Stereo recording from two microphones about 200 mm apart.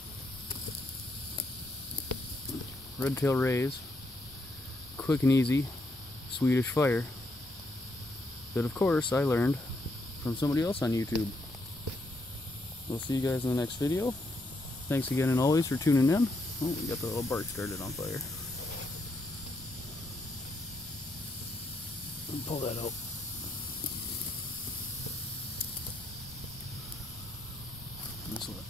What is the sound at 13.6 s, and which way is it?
Speech, 20° left (ahead or behind).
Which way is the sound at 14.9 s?
10° left (ahead or behind).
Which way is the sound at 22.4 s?
30° left (ahead or behind).